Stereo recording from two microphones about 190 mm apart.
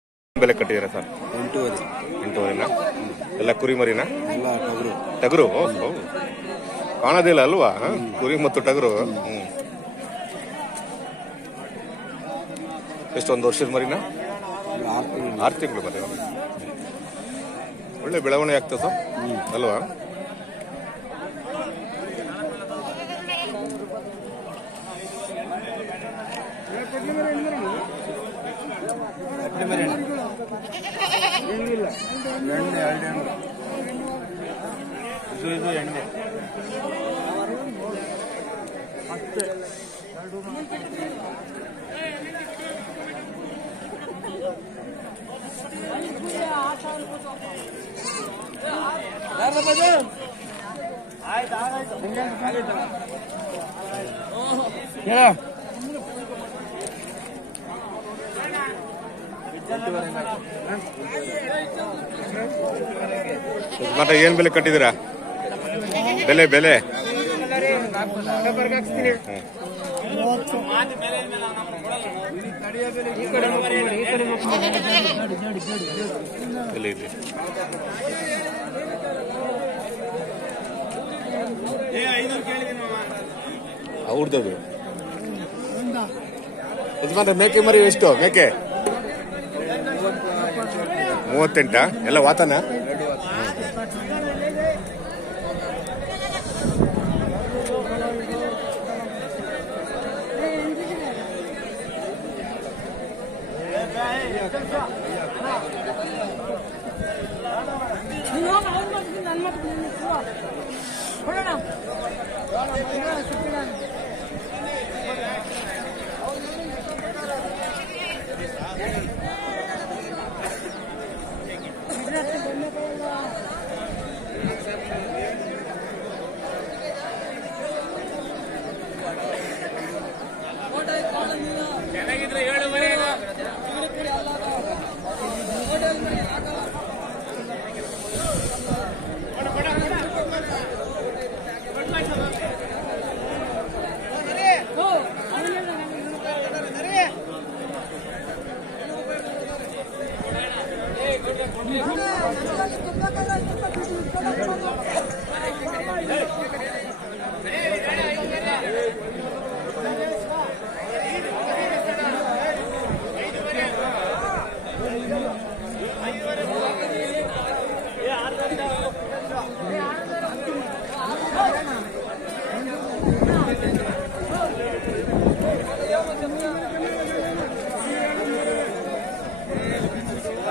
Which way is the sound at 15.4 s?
Centre (ahead or behind).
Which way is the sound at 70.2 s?
40° right (ahead or behind).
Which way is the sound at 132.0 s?
5° right (ahead or behind).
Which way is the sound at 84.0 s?
25° left (ahead or behind).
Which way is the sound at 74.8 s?
15° right (ahead or behind).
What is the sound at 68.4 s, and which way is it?
Speech, 55° left (ahead or behind).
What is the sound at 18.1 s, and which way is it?
A man's voice, centre (ahead or behind).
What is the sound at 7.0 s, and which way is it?
A man's voice, 5° right (ahead or behind).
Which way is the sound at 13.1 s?
Centre (ahead or behind).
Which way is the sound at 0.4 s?
5° right (ahead or behind).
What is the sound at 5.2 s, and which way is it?
A man's voice, centre (ahead or behind).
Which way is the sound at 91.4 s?
5° left (ahead or behind).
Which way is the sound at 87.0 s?
20° left (ahead or behind).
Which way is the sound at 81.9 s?
60° right (ahead or behind).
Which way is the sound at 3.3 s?
Centre (ahead or behind).